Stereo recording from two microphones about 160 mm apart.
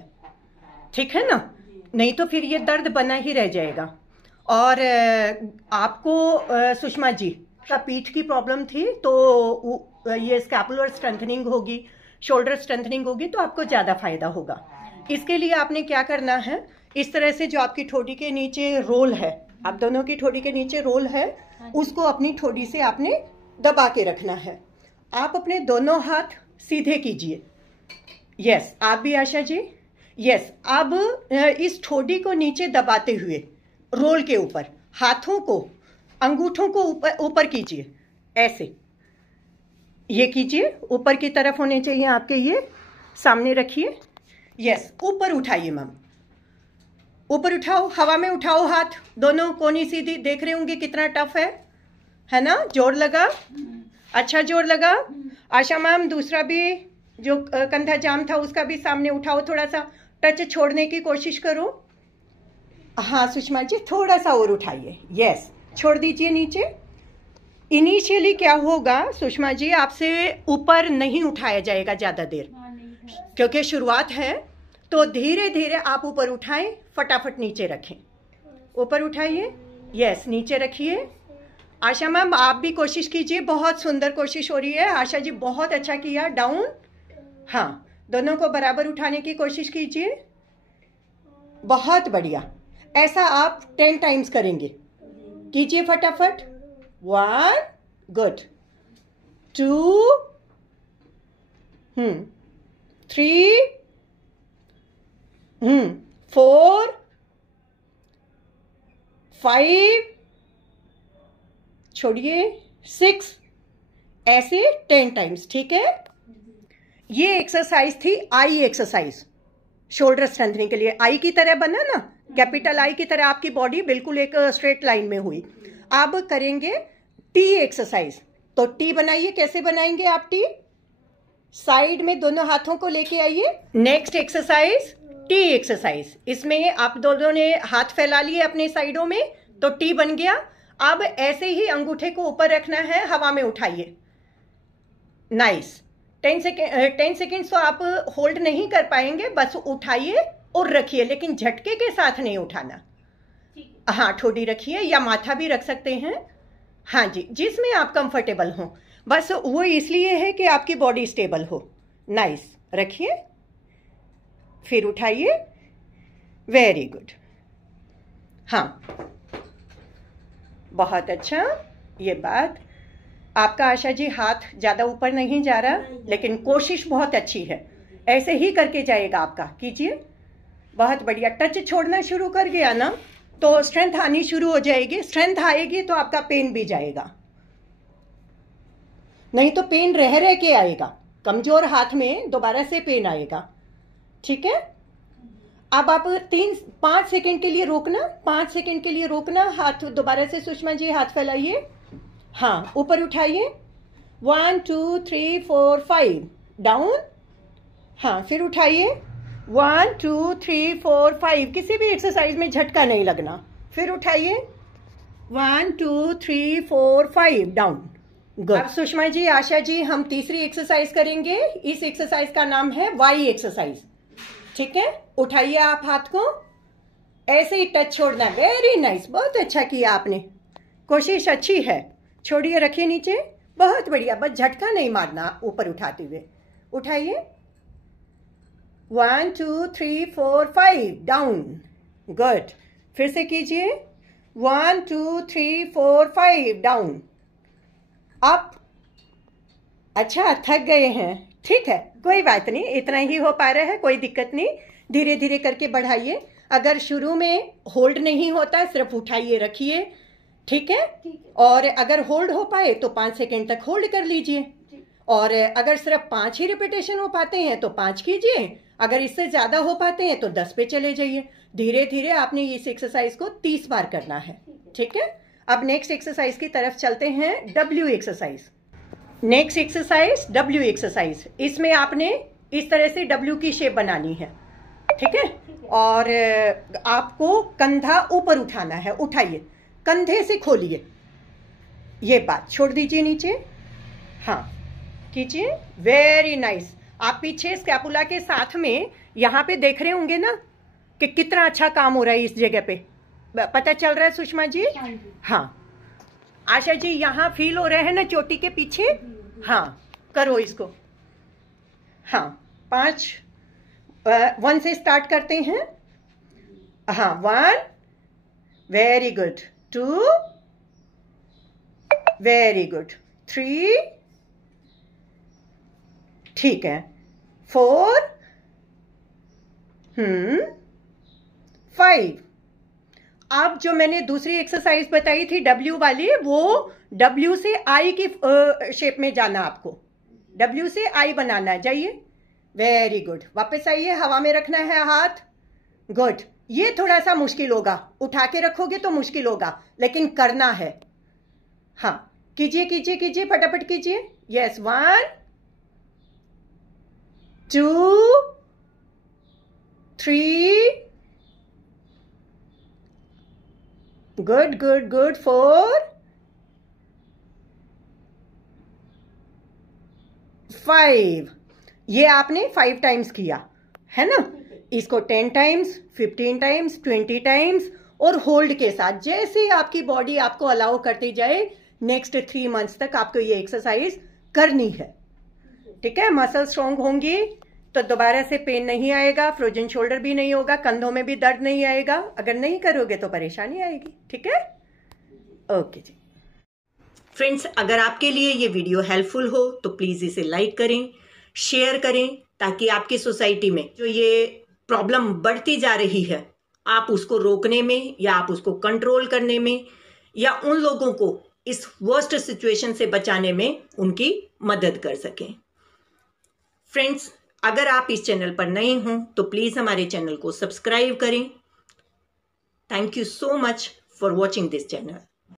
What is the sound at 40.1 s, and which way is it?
A woman's voice, 10° left (ahead or behind).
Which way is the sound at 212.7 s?
20° right (ahead or behind).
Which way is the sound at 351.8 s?
20° right (ahead or behind).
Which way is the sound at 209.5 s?
15° right (ahead or behind).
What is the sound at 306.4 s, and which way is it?
Speech, 10° right (ahead or behind).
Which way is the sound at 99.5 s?
30° right (ahead or behind).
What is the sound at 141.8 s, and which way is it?
A woman's voice, 5° right (ahead or behind).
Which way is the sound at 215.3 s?
50° right (ahead or behind).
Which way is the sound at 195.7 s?
30° right (ahead or behind).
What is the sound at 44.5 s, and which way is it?
A woman's voice, 5° right (ahead or behind).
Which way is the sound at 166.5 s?
5° right (ahead or behind).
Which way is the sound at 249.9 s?
20° right (ahead or behind).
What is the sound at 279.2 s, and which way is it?
A woman's voice, 5° right (ahead or behind).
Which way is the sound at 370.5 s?
20° right (ahead or behind).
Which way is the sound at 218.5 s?
10° right (ahead or behind).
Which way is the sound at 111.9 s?
35° right (ahead or behind).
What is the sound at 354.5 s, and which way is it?
Speech, 20° right (ahead or behind).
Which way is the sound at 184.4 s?
Centre (ahead or behind).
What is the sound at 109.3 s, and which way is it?
Speech, 35° right (ahead or behind).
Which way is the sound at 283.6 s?
10° right (ahead or behind).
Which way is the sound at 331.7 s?
20° right (ahead or behind).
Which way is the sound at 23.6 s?
20° right (ahead or behind).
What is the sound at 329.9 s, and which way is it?
Speech, 20° right (ahead or behind).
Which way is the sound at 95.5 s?
30° right (ahead or behind).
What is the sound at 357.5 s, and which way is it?
Speech, 20° right (ahead or behind).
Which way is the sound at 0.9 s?
10° left (ahead or behind).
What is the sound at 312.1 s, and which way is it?
A woman's voice, 10° right (ahead or behind).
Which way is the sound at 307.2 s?
10° right (ahead or behind).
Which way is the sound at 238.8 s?
20° right (ahead or behind).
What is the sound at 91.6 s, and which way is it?
A woman's voice, 25° right (ahead or behind).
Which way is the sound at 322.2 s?
15° right (ahead or behind).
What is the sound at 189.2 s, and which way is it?
A woman's voice, 25° right (ahead or behind).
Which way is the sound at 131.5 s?
25° right (ahead or behind).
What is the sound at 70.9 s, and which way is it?
A woman's voice, centre (ahead or behind).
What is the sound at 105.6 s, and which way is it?
A woman's voice, 35° right (ahead or behind).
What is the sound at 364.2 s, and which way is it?
Speech, 20° right (ahead or behind).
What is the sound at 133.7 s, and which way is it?
A woman's voice, centre (ahead or behind).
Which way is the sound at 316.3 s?
15° right (ahead or behind).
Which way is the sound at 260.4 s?
30° right (ahead or behind).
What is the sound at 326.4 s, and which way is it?
A woman's voice, 15° right (ahead or behind).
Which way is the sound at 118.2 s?
20° right (ahead or behind).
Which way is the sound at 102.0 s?
35° right (ahead or behind).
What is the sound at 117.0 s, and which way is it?
A woman's voice, 10° right (ahead or behind).